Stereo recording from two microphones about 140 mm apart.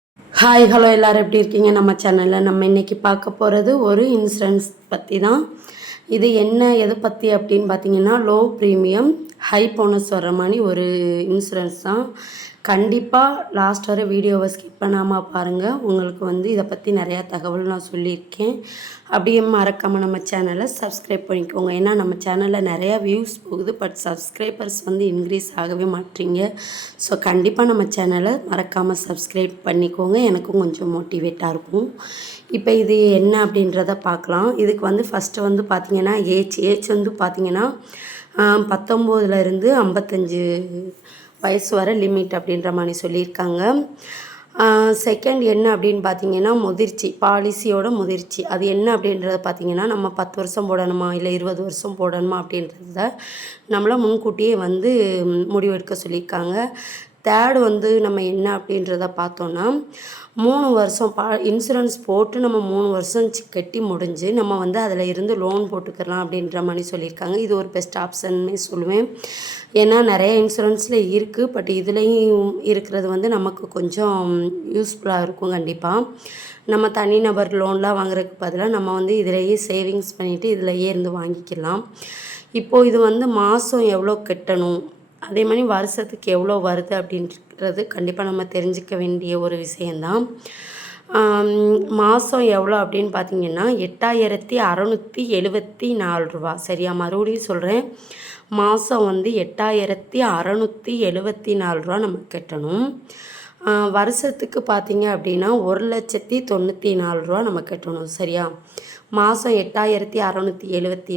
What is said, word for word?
Hi hello எல்லோரும் எப்படி இருக்கீங்க? நம்ம சேனலில் நம்ம இன்றைக்கி பார்க்க போகிறது ஒரு இன்சூரன்ஸ் பற்றி தான். இது என்ன எது பற்றி அப்படின்னு பார்த்தீங்கன்னா, லோ ப்ரீமியம் ஹை போனஸ் வர்ற மாதிரி ஒரு இன்சூரன்ஸ் தான். கண்டிப்பாக லாஸ்ட் வரை வீடியோவை ஸ்கிப் பண்ணாமல் பாருங்கள். உங்களுக்கு வந்து இதை பற்றி நிறையா தகவல் நான் சொல்லியிருக்கேன். அப்படியே மறக்காமல் நம்ம சேனலை சப்ஸ்கிரைப் பண்ணிக்கோங்க. ஏன்னா நம்ம சேனலில் நிறையா வியூஸ் போகுது, பட் சப்ஸ்கிரைபர்ஸ் வந்து இன்க்ரீஸ் ஆகவே மாட்டீங்க. ஸோ கண்டிப்பாக நம்ம சேனலை மறக்காமல் சப்ஸ்கிரைப் பண்ணிக்கோங்க, எனக்கும் கொஞ்சம் மோட்டிவேட்டாக இருக்கும். இப்போ இது என்ன அப்படின்றத பார்க்கலாம். இதுக்கு வந்து ஃபஸ்ட்டு வந்து பார்த்திங்கன்னா ஏஜ் ஏஜ் வந்து பார்த்திங்கன்னா பத்தொம்போதுலேருந்து ஐம்பத்தஞ்சு வயசு வர லிமிட் அப்படின்ற மாதிரி சொல்லியிருக்காங்க. செகண்ட் என்ன அப்படின்னு பார்த்தீங்கன்னா முதிர்ச்சி, பாலிசியோட முதிர்ச்சி அது என்ன அப்படின்றத பார்த்தீங்கன்னா, நம்ம பத்து வருஷம் போடணுமா இல்லை இருபது வருஷம் போடணுமா அப்படின்றத நம்மளை முன்கூட்டியே வந்து முடிவெடுக்க சொல்லியிருக்காங்க. தேர்டு வந்து நம்ம என்ன அப்படின்றத பார்த்தோன்னா, மூணு வருஷம் பா இன்சூரன்ஸ் போட்டு நம்ம மூணு வருஷம் கட்டி முடிஞ்சு நம்ம வந்து அதில் இருந்து லோன் போட்டுக்கலாம் அப்படின்ற மாதிரி சொல்லியிருக்காங்க. இது ஒரு பெஸ்ட் ஆப்ஷன்னே சொல்லுவேன். ஏன்னா நிறைய இன்சூரன்ஸில் இருக்குது, பட் இதுலேயும் இருக்கிறது வந்து நமக்கு கொஞ்சம் யூஸ்ஃபுல்லாக இருக்கும். கண்டிப்பாக நம்ம தனிநபர் லோன்லாம் வாங்குறதுக்கு பதிலாக நம்ம வந்து இதிலேயே சேவிங்ஸ் பண்ணிவிட்டு இதிலேயே இருந்து வாங்கிக்கலாம். இப்போது இது வந்து மாதம் எவ்வளோ கட்டணும், அதே மாதிரி வருஷத்துக்கு எவ்வளோ வருது அப்படின்றது கண்டிப்பாக நம்ம தெரிஞ்சிக்க வேண்டிய ஒரு விஷயந்தான். மாதம் எவ்வளோ அப்படின்னு பார்த்திங்கன்னா எட்டாயிரத்தி அறநூற்றி எழுபத்தி நாலு ரூபா. சரியா, மறுபடியும் சொல்கிறேன், மாதம் வந்து எட்டாயிரத்தி அறநூற்றி எழுபத்தி நாலு ரூபா நம்ம கட்டணும். வருஷத்துக்கு பார்த்திங்க அப்படின்னா ஒரு லட்சத்தி தொண்ணூற்றி நாலு ரூபா நம்ம கட்டணும். சரியா, மாதம் எட்டாயிரத்தி அறநூற்றி எழுபத்தி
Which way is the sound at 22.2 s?
40° right (ahead or behind).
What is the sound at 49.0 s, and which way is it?
Speech, 20° right (ahead or behind).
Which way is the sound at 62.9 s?
25° right (ahead or behind).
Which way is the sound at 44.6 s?
15° right (ahead or behind).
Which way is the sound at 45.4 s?
20° right (ahead or behind).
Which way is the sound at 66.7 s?
25° right (ahead or behind).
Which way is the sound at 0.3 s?
35° right (ahead or behind).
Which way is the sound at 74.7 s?
25° right (ahead or behind).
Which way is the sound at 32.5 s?
25° right (ahead or behind).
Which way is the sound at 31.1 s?
40° right (ahead or behind).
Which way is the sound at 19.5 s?
50° right (ahead or behind).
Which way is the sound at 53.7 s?
5° right (ahead or behind).